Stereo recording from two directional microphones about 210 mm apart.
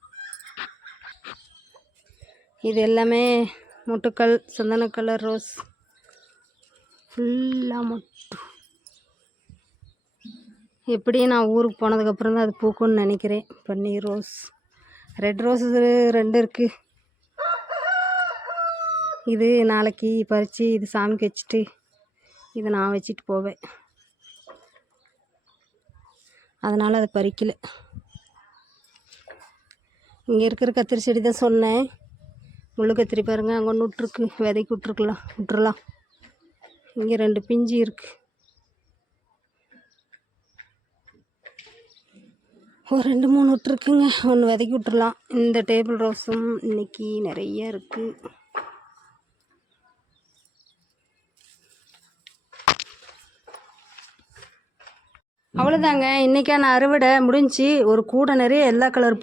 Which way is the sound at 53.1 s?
50° left (ahead or behind).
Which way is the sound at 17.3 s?
20° right (ahead or behind).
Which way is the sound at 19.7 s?
10° right (ahead or behind).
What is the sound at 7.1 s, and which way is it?
Speech, 15° right (ahead or behind).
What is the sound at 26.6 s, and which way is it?
Speech, 20° right (ahead or behind).